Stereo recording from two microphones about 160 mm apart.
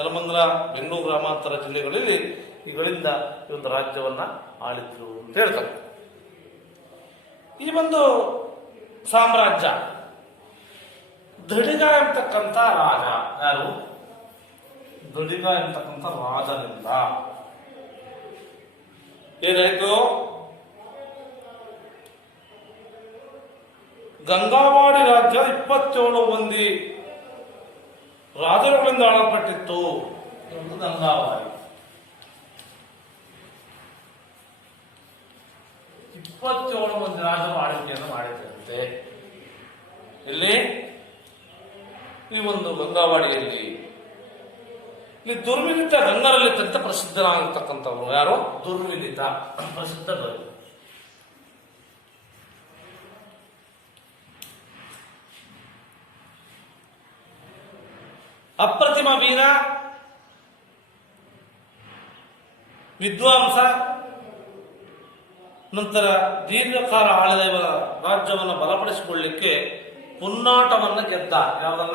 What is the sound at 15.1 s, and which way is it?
A man's voice, 25° left (ahead or behind).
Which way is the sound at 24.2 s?
40° left (ahead or behind).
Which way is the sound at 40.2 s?
35° left (ahead or behind).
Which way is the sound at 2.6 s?
20° left (ahead or behind).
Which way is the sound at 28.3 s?
45° left (ahead or behind).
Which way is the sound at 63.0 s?
45° left (ahead or behind).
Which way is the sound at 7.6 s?
40° left (ahead or behind).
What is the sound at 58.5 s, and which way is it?
A man's voice, 40° left (ahead or behind).